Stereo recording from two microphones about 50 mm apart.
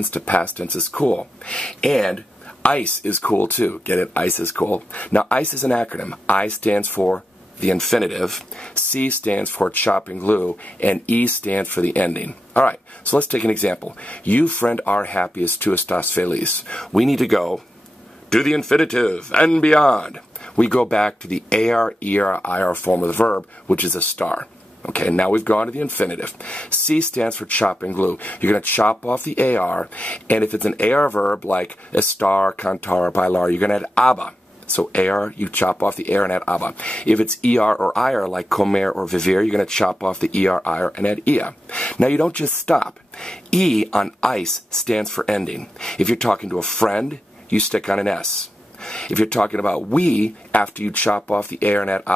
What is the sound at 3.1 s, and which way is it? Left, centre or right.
Speech, left.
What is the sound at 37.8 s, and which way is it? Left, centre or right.
Speech, centre.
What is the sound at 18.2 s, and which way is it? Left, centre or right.
Speech, centre.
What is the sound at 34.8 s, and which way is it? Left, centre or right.
Speech, left.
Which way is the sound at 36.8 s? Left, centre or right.
Left.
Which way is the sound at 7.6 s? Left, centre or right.
Centre.